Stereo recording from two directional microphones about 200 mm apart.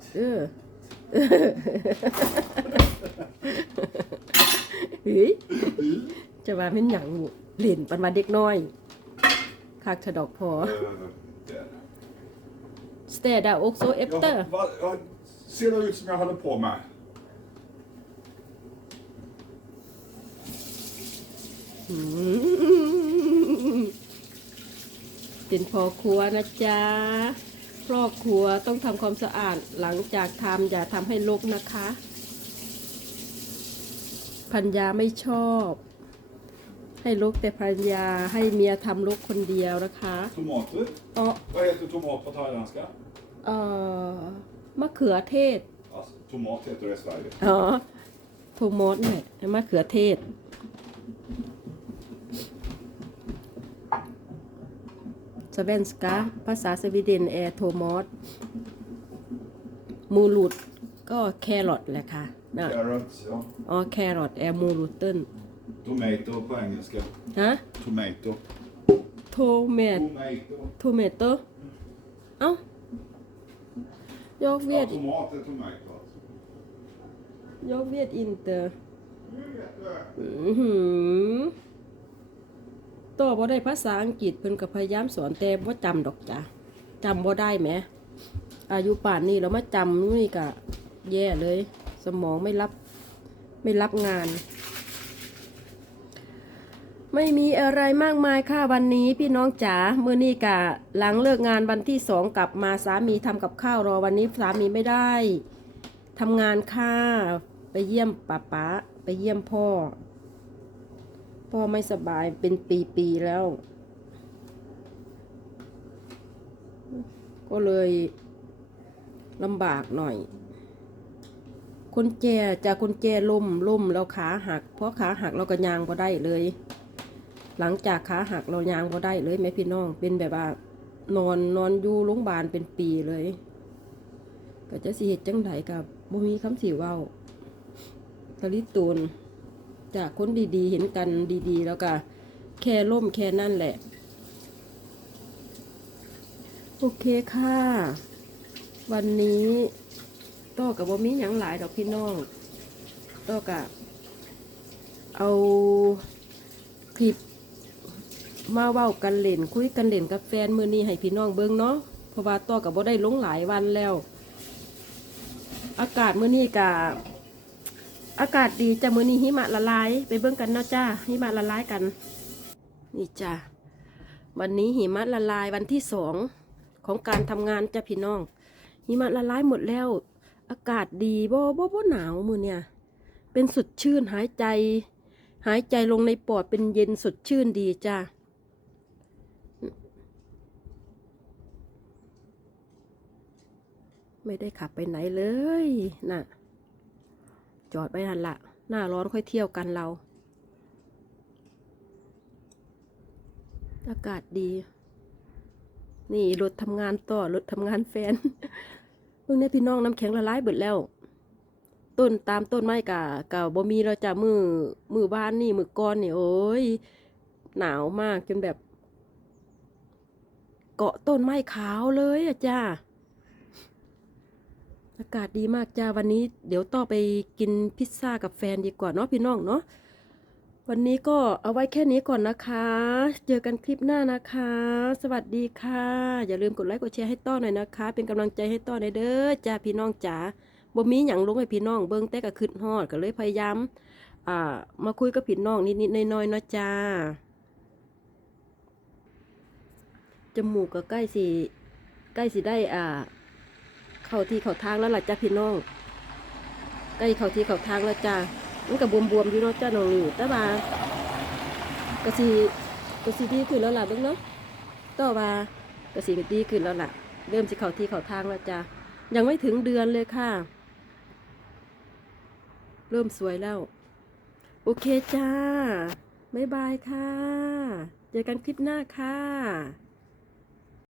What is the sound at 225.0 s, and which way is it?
Speech, 10° right (ahead or behind).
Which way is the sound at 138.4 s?
25° right (ahead or behind).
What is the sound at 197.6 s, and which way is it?
Speech, 15° right (ahead or behind).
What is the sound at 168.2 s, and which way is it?
Speech, 15° right (ahead or behind).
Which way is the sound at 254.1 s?
Centre (ahead or behind).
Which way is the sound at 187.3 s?
Centre (ahead or behind).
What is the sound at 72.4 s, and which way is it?
A woman's voice, 30° right (ahead or behind).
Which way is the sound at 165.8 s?
20° right (ahead or behind).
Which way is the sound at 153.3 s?
10° right (ahead or behind).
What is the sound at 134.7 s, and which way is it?
Speech, 20° right (ahead or behind).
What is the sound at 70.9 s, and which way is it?
Speech, 35° right (ahead or behind).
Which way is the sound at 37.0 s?
20° right (ahead or behind).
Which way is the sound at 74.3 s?
20° right (ahead or behind).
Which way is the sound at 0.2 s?
15° right (ahead or behind).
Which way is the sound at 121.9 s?
15° right (ahead or behind).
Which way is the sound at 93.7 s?
15° right (ahead or behind).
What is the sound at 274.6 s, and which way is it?
Speech, 5° right (ahead or behind).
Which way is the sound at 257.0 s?
5° right (ahead or behind).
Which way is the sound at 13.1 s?
25° right (ahead or behind).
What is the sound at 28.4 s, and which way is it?
Speech, 30° right (ahead or behind).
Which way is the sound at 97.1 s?
10° right (ahead or behind).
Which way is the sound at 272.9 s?
5° right (ahead or behind).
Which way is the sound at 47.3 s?
20° right (ahead or behind).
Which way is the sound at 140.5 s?
25° right (ahead or behind).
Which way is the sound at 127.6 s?
15° right (ahead or behind).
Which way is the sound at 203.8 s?
5° left (ahead or behind).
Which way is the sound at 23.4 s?
30° right (ahead or behind).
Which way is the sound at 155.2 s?
15° right (ahead or behind).